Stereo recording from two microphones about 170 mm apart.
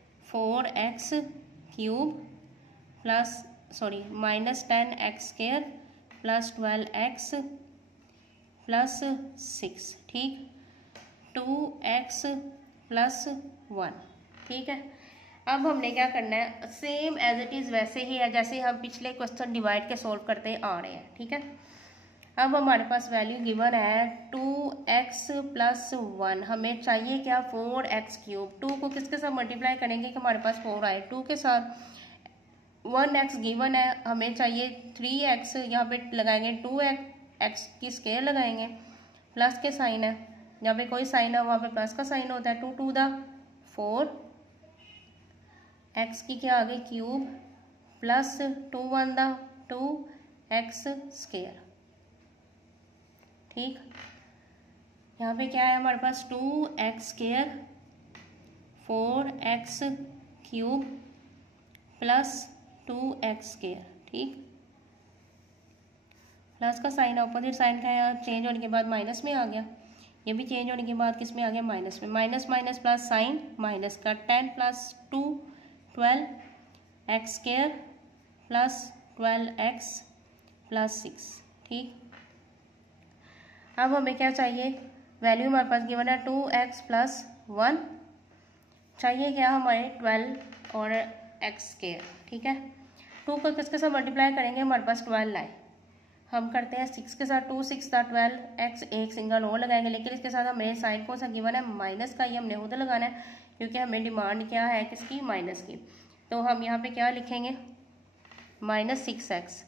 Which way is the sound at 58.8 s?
40° right (ahead or behind).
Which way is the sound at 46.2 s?
20° right (ahead or behind).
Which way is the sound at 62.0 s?
40° right (ahead or behind).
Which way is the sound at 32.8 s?
20° right (ahead or behind).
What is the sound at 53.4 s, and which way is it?
A woman's voice, 15° right (ahead or behind).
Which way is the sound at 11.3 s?
45° right (ahead or behind).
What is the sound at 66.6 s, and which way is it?
A woman's voice, 35° right (ahead or behind).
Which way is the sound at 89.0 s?
15° right (ahead or behind).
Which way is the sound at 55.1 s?
25° right (ahead or behind).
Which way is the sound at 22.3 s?
15° right (ahead or behind).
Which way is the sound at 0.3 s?
45° right (ahead or behind).